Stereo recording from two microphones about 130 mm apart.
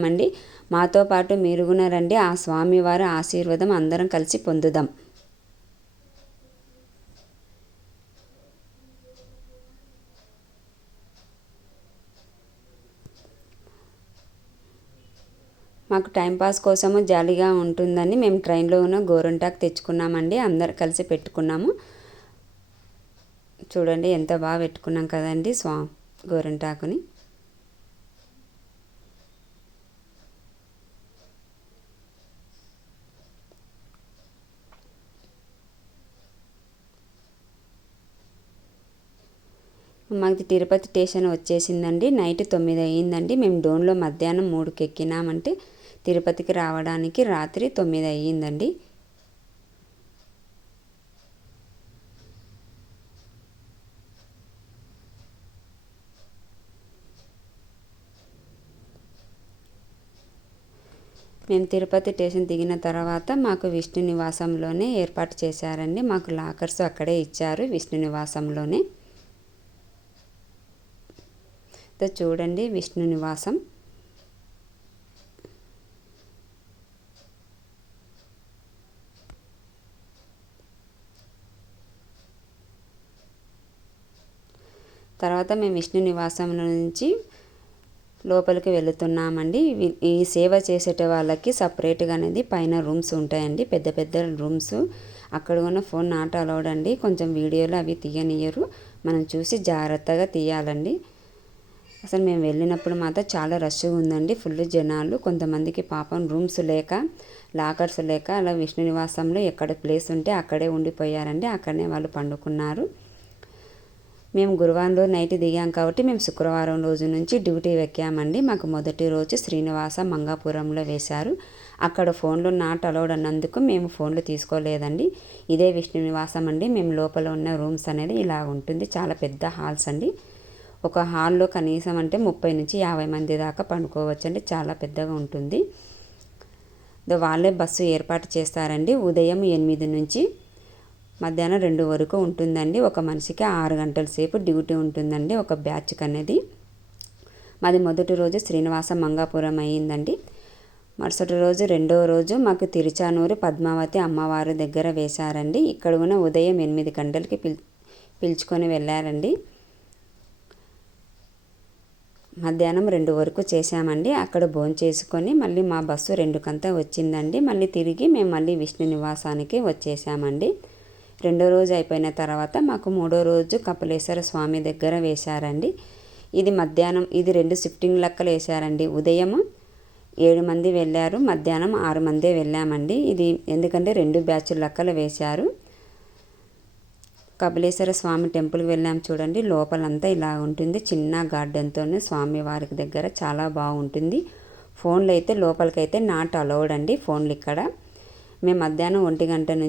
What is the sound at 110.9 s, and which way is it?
Speech, 10° left (ahead or behind).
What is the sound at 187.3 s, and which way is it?
A woman's voice, 10° left (ahead or behind).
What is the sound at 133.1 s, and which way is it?
Speech, 10° left (ahead or behind).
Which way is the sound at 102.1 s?
5° left (ahead or behind).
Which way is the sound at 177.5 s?
5° left (ahead or behind).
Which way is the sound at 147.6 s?
15° left (ahead or behind).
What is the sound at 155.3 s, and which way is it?
A woman's voice, 10° left (ahead or behind).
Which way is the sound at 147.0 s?
15° left (ahead or behind).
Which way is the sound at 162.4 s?
5° left (ahead or behind).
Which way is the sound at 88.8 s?
5° left (ahead or behind).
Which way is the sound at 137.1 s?
10° left (ahead or behind).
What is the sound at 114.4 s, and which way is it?
Speech, 10° left (ahead or behind).